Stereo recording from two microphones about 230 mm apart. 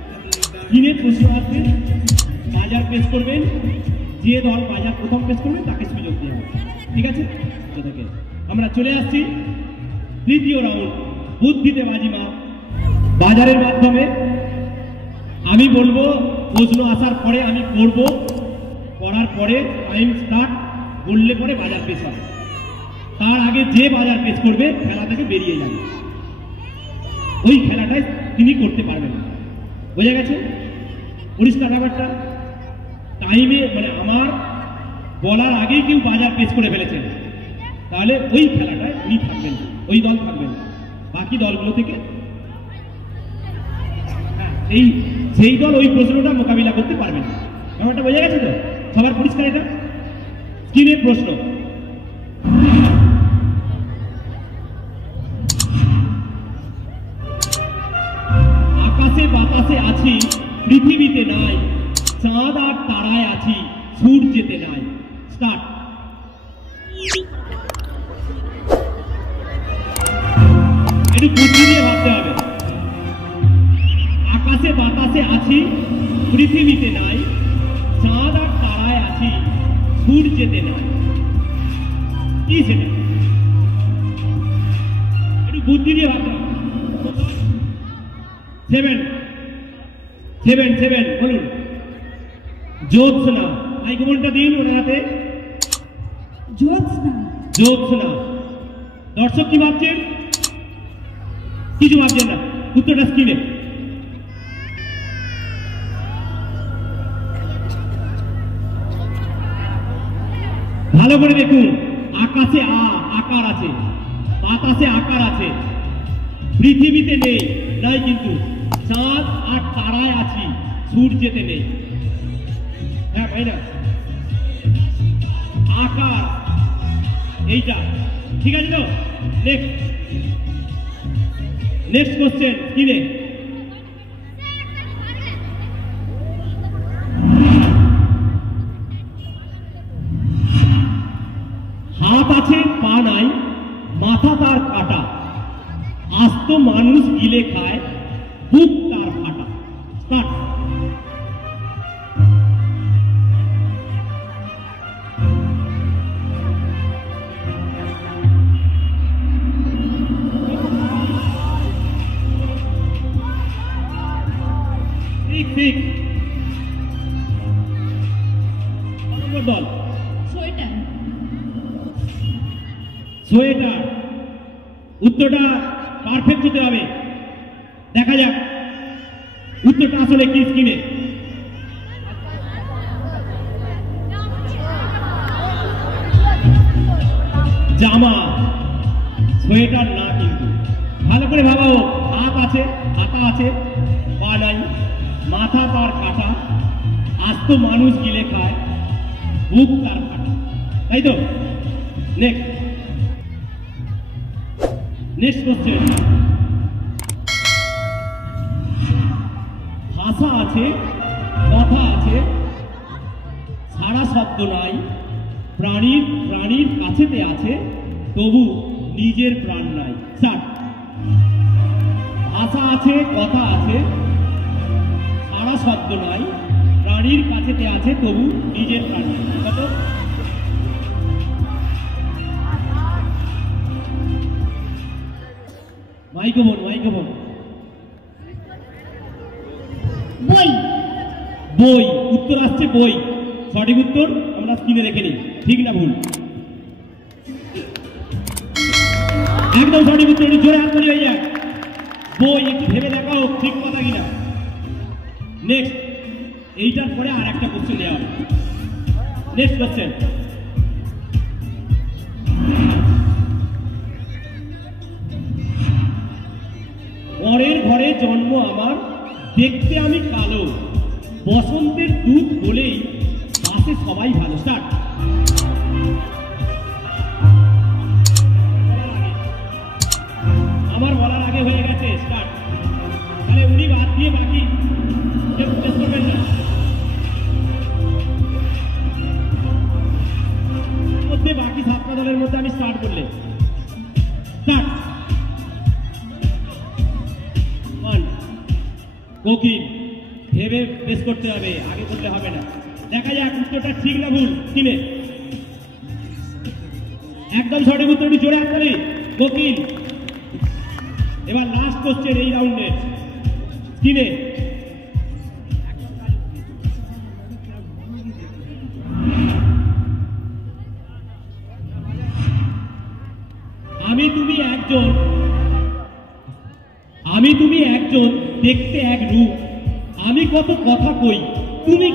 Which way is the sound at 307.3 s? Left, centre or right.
Right.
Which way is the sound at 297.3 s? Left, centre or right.
Right.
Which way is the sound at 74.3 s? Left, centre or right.
Right.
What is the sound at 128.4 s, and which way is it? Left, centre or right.
A man's voice, right.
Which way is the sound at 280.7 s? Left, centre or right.
Right.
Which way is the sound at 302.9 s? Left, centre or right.
Right.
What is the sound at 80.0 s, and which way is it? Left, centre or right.
A man's voice, right.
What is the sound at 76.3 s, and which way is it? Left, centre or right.
A man's voice, right.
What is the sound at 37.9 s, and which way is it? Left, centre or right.
A man's voice, right.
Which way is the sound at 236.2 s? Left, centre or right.
Right.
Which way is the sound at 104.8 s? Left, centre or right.
Left.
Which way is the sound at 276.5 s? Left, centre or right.
Right.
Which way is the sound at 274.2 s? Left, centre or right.
Right.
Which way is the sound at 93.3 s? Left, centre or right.
Right.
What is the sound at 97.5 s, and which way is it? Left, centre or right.
A man's voice, centre.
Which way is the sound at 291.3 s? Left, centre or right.
Left.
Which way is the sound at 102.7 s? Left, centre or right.
Right.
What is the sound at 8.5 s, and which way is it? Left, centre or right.
A man's voice, right.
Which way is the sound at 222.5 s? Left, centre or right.
Right.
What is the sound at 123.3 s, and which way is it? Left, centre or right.
A man's voice, right.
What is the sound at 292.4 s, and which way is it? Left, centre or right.
Music, right.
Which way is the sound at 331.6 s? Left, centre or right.
Right.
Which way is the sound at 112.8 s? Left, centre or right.
Right.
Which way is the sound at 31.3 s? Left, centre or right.
Left.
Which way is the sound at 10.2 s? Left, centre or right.
Right.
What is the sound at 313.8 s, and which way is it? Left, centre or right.
A man's voice, right.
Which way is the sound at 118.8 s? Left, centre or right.
Right.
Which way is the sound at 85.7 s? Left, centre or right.
Right.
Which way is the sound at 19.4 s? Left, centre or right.
Right.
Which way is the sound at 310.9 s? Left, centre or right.
Right.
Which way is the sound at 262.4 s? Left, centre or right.
Right.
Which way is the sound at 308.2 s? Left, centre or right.
Right.